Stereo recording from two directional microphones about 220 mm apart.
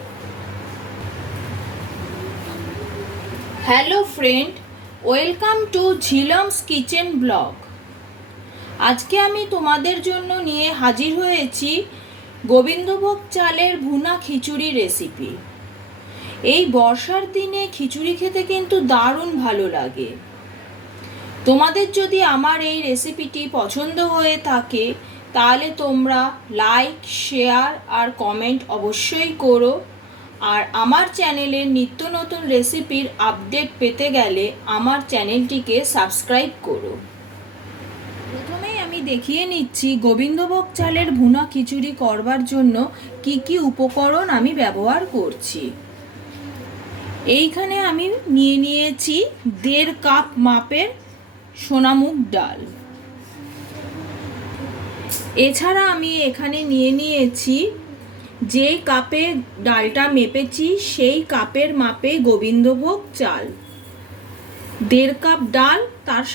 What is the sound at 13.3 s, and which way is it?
Speech, 30° right (ahead or behind).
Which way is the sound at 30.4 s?
30° right (ahead or behind).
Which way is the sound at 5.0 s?
35° right (ahead or behind).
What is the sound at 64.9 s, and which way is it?
Speech, 45° right (ahead or behind).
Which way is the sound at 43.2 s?
45° right (ahead or behind).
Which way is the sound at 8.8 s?
30° right (ahead or behind).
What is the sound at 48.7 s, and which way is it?
Speech, 45° right (ahead or behind).